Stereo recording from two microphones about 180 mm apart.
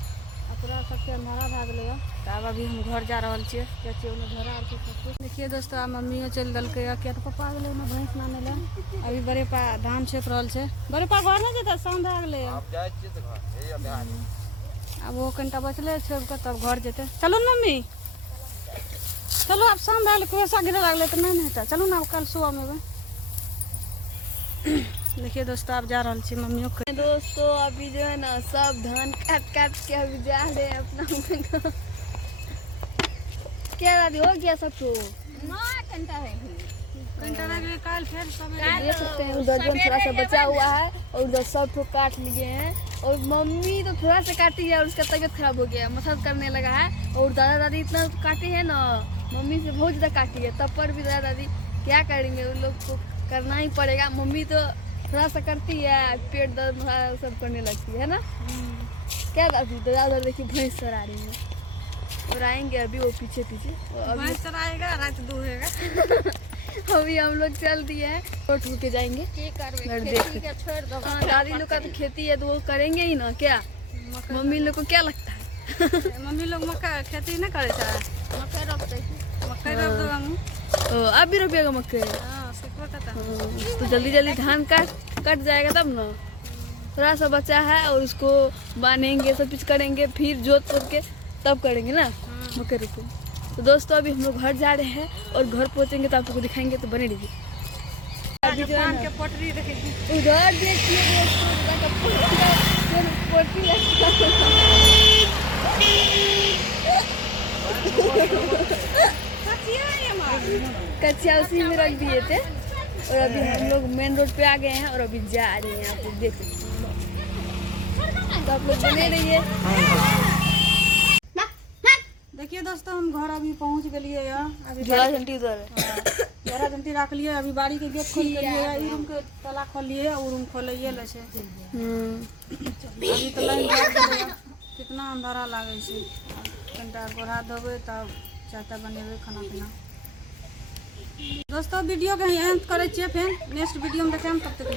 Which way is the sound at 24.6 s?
15° left (ahead or behind).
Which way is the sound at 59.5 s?
50° left (ahead or behind).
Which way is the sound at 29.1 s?
45° left (ahead or behind).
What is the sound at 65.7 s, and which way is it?
Speech, 50° left (ahead or behind).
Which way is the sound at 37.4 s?
10° left (ahead or behind).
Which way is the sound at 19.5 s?
35° left (ahead or behind).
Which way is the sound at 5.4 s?
15° left (ahead or behind).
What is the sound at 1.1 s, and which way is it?
Speech, 45° left (ahead or behind).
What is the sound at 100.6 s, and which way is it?
Speech, 50° right (ahead or behind).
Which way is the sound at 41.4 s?
35° left (ahead or behind).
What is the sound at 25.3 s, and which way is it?
Speech, 5° left (ahead or behind).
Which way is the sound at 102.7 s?
10° right (ahead or behind).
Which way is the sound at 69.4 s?
10° right (ahead or behind).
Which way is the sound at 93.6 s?
40° left (ahead or behind).